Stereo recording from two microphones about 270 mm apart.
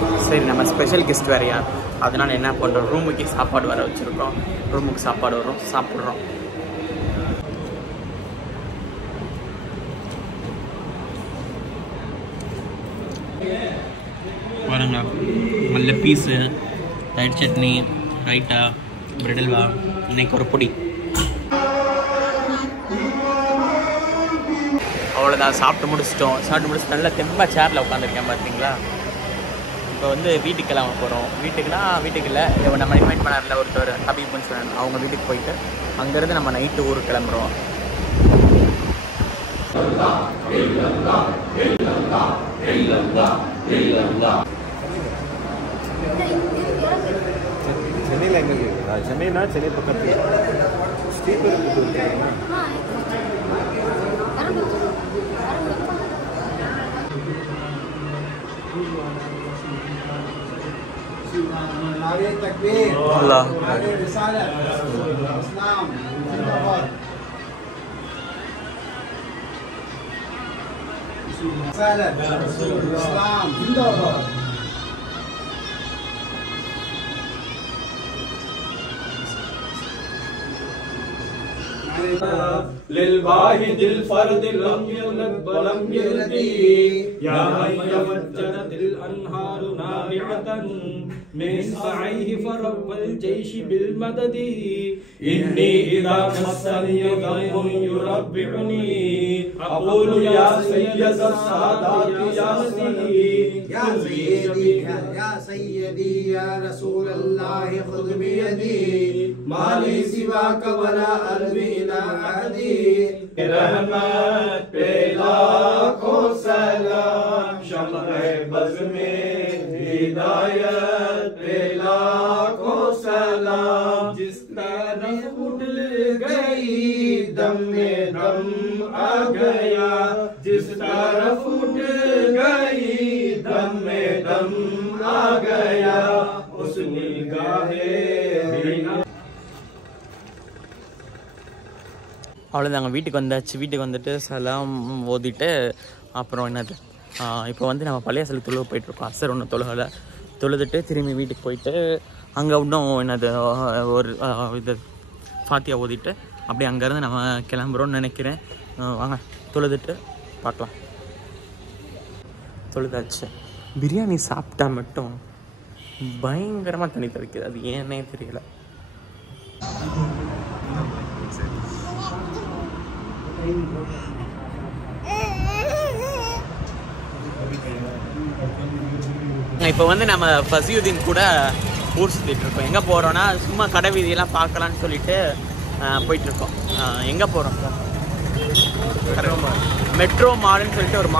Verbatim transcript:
சரி நம்ம special guest வேறையா, அதனால் என்ன பண்ணுறோம், ரூமுக்கு சாப்பாடு வர வச்சுருக்கோம். ரூமுக்கு சாப்பாடு வரும், சாப்பிட்றோம். பாருங்க, நல்ல பீஸு, ரைட் சட்னி, ரைட்டா, பிரெட் அல்வா, இன்னைக்கு ஒரு பொடி. அவ்வளோதான், சாப்பிட்டு முடிச்சிட்டோம். சாப்பிட்டு முடிச்சுட்டு நல்லா தெம்பாக சேரில் உட்காந்துருக்கேன் பார்த்தீங்களா. இப்போ வந்து வீட்டுக்கு கிளம்ப போகிறோம். வீட்டுக்குனா வீட்டுக்கு இல்லை, நம்ம இன்வைட் பண்ணார்ல ஒருத்தர் ஹபீப்னு சொன்னாங்க, அவங்க வீட்டுக்கு போயிட்டு அங்கேருந்து நம்ம நைட்டு ஊருக்கு கிளம்புறோம். சென்னையில் எங்கே இருக்குதா? சென்னைனா சென்னை பக்கத்தில் ஸ்ரீபெரும்புதூர் Allah. للواحد الفرد لم يولد ولم يولد يا من تفجرت الأنهار نابعة من سعيه فرب الجيش بالمدد إني إذا مسني ضر يربعني أقول يا سيد السادات يا سيدي يا سيدي يا سيدي يا رسول الله خذ بيدي ما لي سواك ولا قلبي إلى أحدي रहमत पे लाखों सलाम शम्ह बज़्म में हिदायत पे लाखों सलाम जिस तरह उड़ गई दम में दम आ गया जिस तरफ उड़ गई दम में दम आ गया उस निगाहे அவ்வளோதாங்க. வீட்டுக்கு வந்தாச்சு. வீட்டுக்கு வந்துட்டு சலாம் ஓதிட்டு அப்புறம் என்னது இப்போ வந்து நம்ம பள்ளியாசல் தொழுக போயிட்டுருக்கோம். அசர் ஒன்று தொழுகலை தொழுதுட்டு திரும்பி வீட்டுக்கு போயிட்டு அங்கே இன்னும் என்னது ஒரு இது ஃபாத்தியா ஓதிட்டு அப்படியே அங்கேருந்து நம்ம கிளம்புறோன்னு நினைக்கிறேன். வாங்க தொழுதுட்டு பார்க்கலாம். தொழுதாச்சு. பிரியாணி சாப்பிட்டா மட்டும் பயங்கரமாக தண்ணி தெரிக்குது. அது ஏன்னே தெரியல. இப்போ வந்து நம்ம ஃபசியுதீன் கூட ஊர் சுற்றிட்டு இருக்கோம். எங்கே போகிறோன்னா சும்மா கடை வீதியெல்லாம் பார்க்கலான்னு சொல்லிட்டு போயிட்டுருக்கோம். எங்கே போகிறோம்? மெட்ரோ மால்னு சொல்லிட்டு ஒரு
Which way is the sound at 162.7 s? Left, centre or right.
Centre.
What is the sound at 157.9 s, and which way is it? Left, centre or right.
Speech, centre.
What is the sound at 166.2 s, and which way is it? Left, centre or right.
Speech, centre.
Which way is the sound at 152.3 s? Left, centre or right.
Centre.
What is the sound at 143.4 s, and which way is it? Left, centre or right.
Speech, centre.